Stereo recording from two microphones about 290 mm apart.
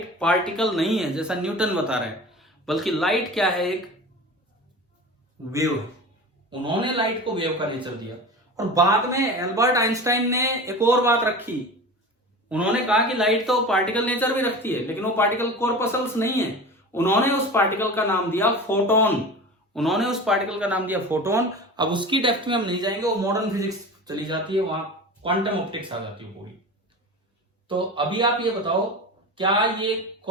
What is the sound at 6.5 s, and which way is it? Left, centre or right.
Speech, centre.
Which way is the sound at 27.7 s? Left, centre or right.
Centre.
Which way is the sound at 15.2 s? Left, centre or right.
Centre.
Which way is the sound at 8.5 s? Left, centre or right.
Centre.